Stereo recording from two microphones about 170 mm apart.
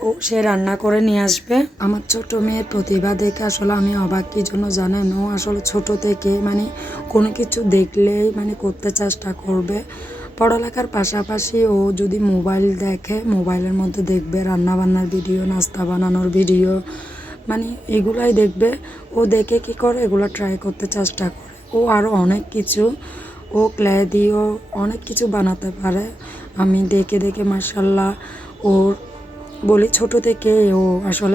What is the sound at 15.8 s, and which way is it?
A woman's voice, 15° left (ahead or behind).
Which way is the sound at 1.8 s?
15° left (ahead or behind).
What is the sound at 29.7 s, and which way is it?
A woman's voice, 10° left (ahead or behind).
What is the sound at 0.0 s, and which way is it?
Speech, 5° right (ahead or behind).